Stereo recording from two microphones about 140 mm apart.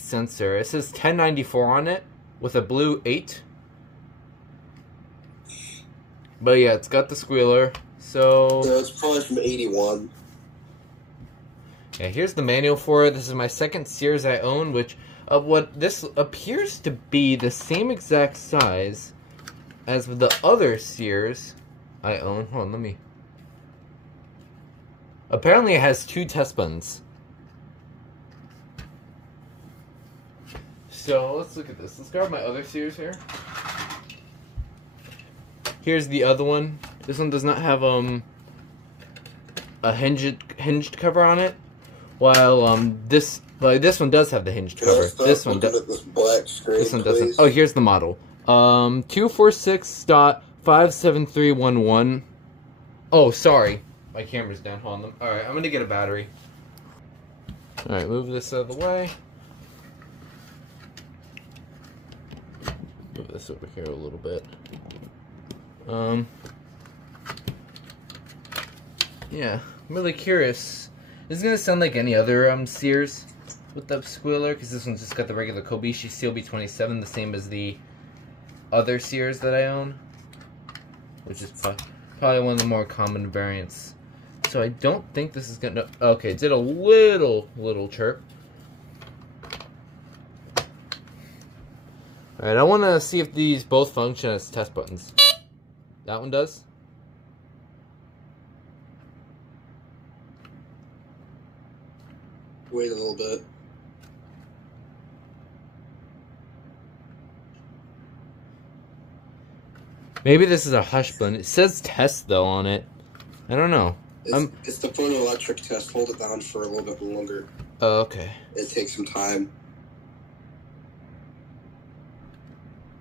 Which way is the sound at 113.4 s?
70° left (ahead or behind).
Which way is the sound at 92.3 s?
25° left (ahead or behind).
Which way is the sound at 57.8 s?
35° left (ahead or behind).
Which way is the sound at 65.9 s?
55° left (ahead or behind).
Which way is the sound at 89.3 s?
20° left (ahead or behind).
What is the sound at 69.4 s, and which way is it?
Speech, 85° left.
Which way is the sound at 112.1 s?
50° left (ahead or behind).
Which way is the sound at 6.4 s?
70° left (ahead or behind).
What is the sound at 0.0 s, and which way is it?
Speech, 65° left (ahead or behind).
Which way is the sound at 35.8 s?
60° left (ahead or behind).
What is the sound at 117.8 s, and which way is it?
Speech, 45° left (ahead or behind).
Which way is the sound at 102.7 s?
65° left (ahead or behind).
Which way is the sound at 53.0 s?
90° left.